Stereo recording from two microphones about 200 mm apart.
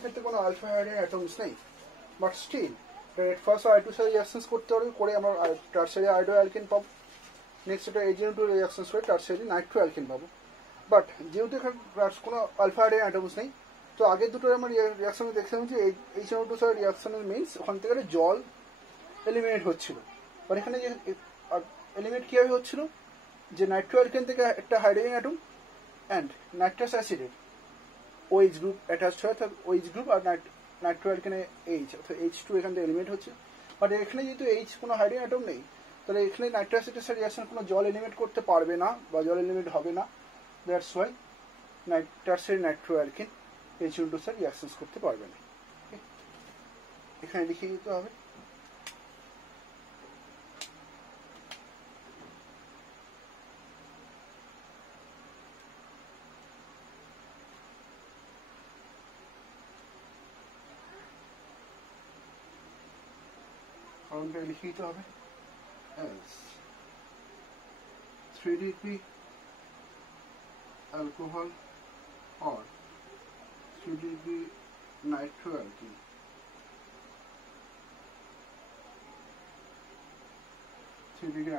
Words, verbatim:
ক্ষেত্রে কোনো আলফাহাইড্রোজেন অ্যাটমস নেই, but still first R two সাথে রিঅ্যাকশনস করতে পারবে, করে আমরা টারশারি আয়োডো অ্যালকেন পাবো। নেক্সট এটা এজিএন টু রিঅ্যাকশনস করে টারশারি নাইট্রো অ্যালকেন পাবো। বাট যেহেতু এখানে কোনো আলফাহাইড্রোজেন অ্যাটমস নেই, তো আগের দুটো আমরা রিঅ্যাকশনে দেখছিলাম যে এইচ এন ও টু সাথে রিঅ্যাকশনের মিনস ওখান থেকে জল এলিমিনেট হচ্ছিল। আর এখানে যে এলিমিনেট কীভাবে হচ্ছিল, যে নাইট্রো অ্যালকেন থেকে একটা হাইড্রোজেন অ্যাটম অ্যান্ড নাইট্রাস অ্যাসিডের ওএইচ গ্রুপ অ্যাটাচড হয়ে থাকে, ওএইচ গ্রুপ আর নাইট্রো অ্যালকেনে এইচ, অর্থাৎ এইচ টু এখান থেকে এলিমিনেট হচ্ছে। বাট এখানে যেহেতু এইচ কোনো হাইড্রোজেন অ্যাটম নেই, তাহলে এখানে নাইট্রাস অ্যাসিডের সাথে রিঅ্যাকশন কোনো জল এলিমিনেট করতে পারবে না বা জল এলিমিনেট হবে না। That's why টারশারি Nitro alkane H N O two সাথে রিঅ্যাকশনস করতে পারবে না। এখানে লিখে দিতে হবে। কারণটা লিখে দিতে হবে as three degree alcohol or three degree nitroalkene three degree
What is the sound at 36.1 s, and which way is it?
Speech, 10° right (ahead or behind).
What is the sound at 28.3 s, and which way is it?
Speech, 10° right (ahead or behind).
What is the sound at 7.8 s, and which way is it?
Speech, 25° right (ahead or behind).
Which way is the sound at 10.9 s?
25° right (ahead or behind).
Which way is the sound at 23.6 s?
5° right (ahead or behind).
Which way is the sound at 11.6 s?
10° right (ahead or behind).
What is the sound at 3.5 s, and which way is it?
Speech, 20° right (ahead or behind).